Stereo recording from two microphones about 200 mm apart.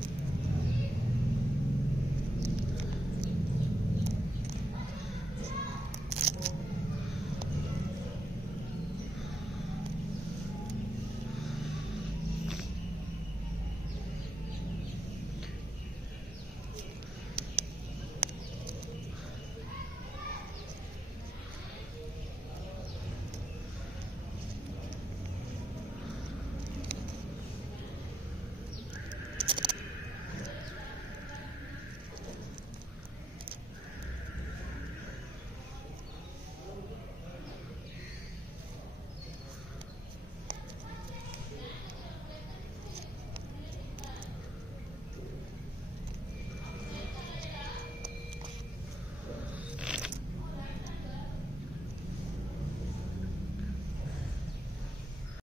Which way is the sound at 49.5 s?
5° right (ahead or behind).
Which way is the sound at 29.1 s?
25° right (ahead or behind).